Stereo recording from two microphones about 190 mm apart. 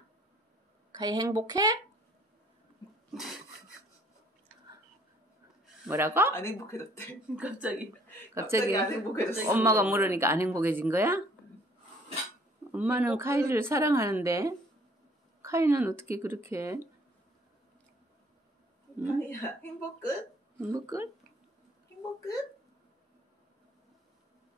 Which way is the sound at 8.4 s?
15° right (ahead or behind).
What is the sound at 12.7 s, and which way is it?
Speech, 10° right (ahead or behind).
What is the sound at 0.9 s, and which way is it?
Speech, 20° right (ahead or behind).